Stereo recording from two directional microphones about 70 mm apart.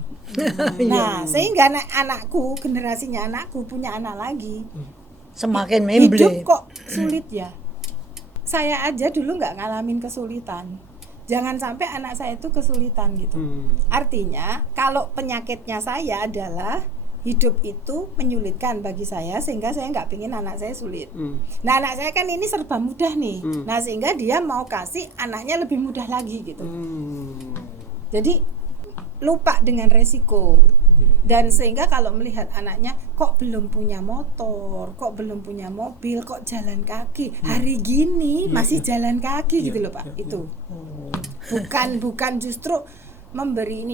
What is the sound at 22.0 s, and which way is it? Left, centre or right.
A woman's voice, right.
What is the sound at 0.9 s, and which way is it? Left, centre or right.
A woman's voice, right.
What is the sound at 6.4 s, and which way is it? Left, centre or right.
A woman's voice, right.